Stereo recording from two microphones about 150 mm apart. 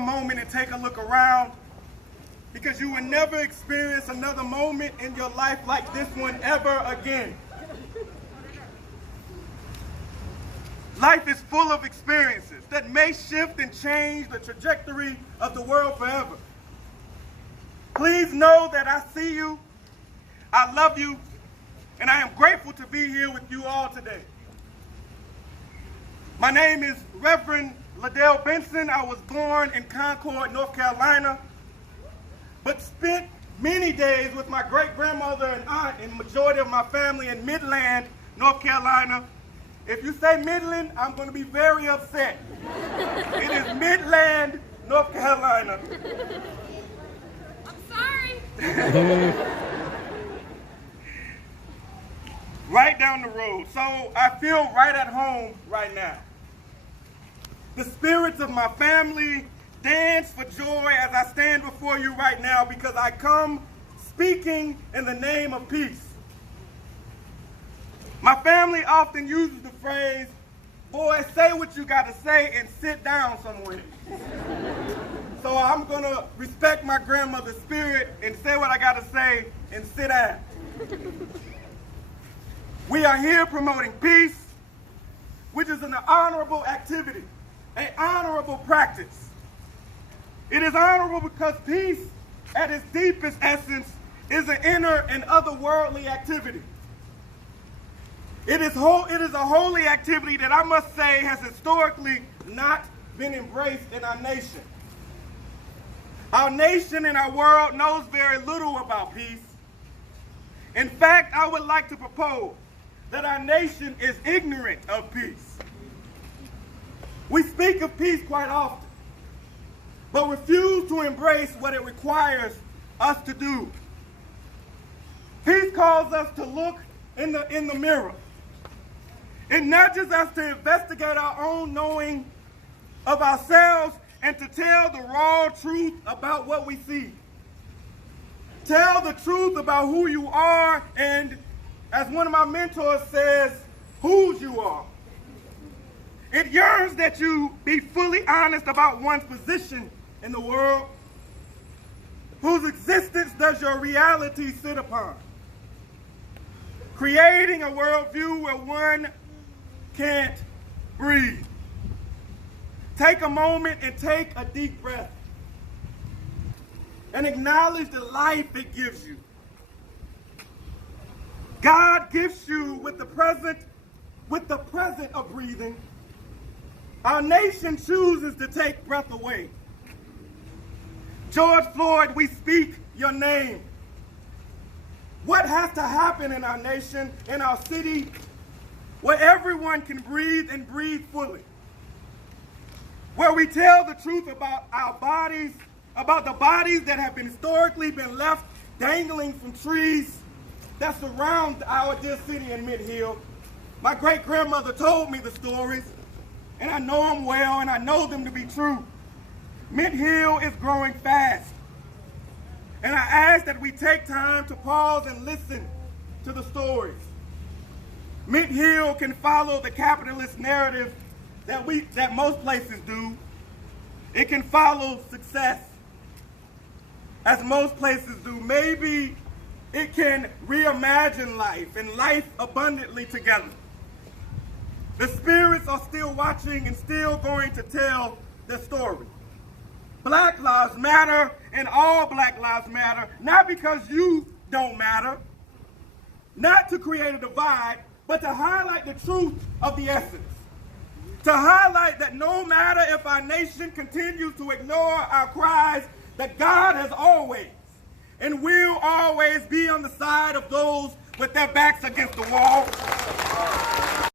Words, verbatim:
moment and take a look around, because you will never experience another moment in your life like this one ever again. Life is full of experiences that may shift and change the trajectory of the world forever. Please know that I see you, I love you, and I am grateful to be here with you all today. My name is Reverend Liddell Benson. I was born in Concord, North Carolina, but spent many days with my great-grandmother and aunt and majority of my family in Midland, North Carolina. If you say Midland, I'm going to be very upset. It is Midland, North Carolina. I'm sorry. Right down the road. So I feel right at home right now. The spirits of my family dance for joy as I stand before you right now, because I come speaking in the name of peace. My family often uses the phrase, boy, say what you got to say and sit down somewhere. So I'm going to respect my grandmother's spirit and say what I got to say and sit down. We are here promoting peace, which is an honorable activity, an honorable practice. It is honorable because peace, at its deepest essence, is an inner and otherworldly activity. It is, whole, it is a holy activity that I must say has historically not been embraced in our nation. Our nation and our world knows very little about peace. In fact, I would like to propose that our nation is ignorant of peace. We speak of peace quite often, but refuse to embrace what it requires us to do. Peace calls us to look in the, in the mirror. It nudges us to investigate our own knowing of ourselves and to tell the raw truth about what we see. Tell the truth about who you are, and as one of my mentors says, whose you are. It yearns that you be fully honest about one's position in the world. Whose existence does your reality sit upon? Creating a worldview where one can't breathe. Take a moment and take a deep breath and acknowledge the life it gives you. God gifts you with the present, with the present of breathing. Our nation chooses to take breath away. George Floyd, we speak your name. What has to happen in our nation, in our city, where everyone can breathe and breathe fully? Where we tell the truth about our bodies, about the bodies that have been historically been left dangling from trees that surround our dear city in Mid-Hill. My great-grandmother told me the stories, and I know them well, and I know them to be true. Mid-Hill is growing fast, and I ask that we take time to pause and listen to the stories. Mid-Hill can follow the capitalist narrative that we that most places do. It can follow success, as most places do. Maybe it can reimagine life and life abundantly together. The spirits are still watching and still going to tell their story. Black lives matter, and all black lives matter, not because you don't matter, not to create a divide, but to highlight the truth of the essence. To highlight that no matter if our nation continues to ignore our cries, that God has always and will always be on the side of those with their backs against the wall.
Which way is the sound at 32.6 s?
20° left (ahead or behind).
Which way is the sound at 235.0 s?
20° left (ahead or behind).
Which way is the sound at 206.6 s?
20° left (ahead or behind).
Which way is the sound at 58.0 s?
20° left (ahead or behind).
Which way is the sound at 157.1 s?
20° left (ahead or behind).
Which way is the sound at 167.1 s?
20° left (ahead or behind).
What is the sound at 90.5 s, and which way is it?
Speech, 15° left (ahead or behind).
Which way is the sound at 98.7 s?
20° left (ahead or behind).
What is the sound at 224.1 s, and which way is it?
A man's voice, 15° left (ahead or behind).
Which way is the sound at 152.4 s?
20° left (ahead or behind).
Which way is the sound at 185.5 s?
15° left (ahead or behind).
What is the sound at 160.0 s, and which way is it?
A man's voice, 20° left (ahead or behind).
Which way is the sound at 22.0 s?
15° left (ahead or behind).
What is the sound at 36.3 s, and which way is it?
A man's voice, 20° left (ahead or behind).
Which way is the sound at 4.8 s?
15° left (ahead or behind).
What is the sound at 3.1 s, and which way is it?
A man's voice, 15° left (ahead or behind).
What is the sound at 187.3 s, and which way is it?
A man's voice, 20° left (ahead or behind).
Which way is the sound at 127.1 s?
20° left (ahead or behind).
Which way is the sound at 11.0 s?
15° left (ahead or behind).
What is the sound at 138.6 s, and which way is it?
A man's voice, 15° left (ahead or behind).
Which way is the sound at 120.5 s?
20° left (ahead or behind).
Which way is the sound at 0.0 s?
10° left (ahead or behind).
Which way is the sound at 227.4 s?
20° left (ahead or behind).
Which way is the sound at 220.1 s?
15° left (ahead or behind).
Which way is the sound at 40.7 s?
20° left (ahead or behind).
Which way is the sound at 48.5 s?
15° left (ahead or behind).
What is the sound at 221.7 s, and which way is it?
Speech, 20° left (ahead or behind).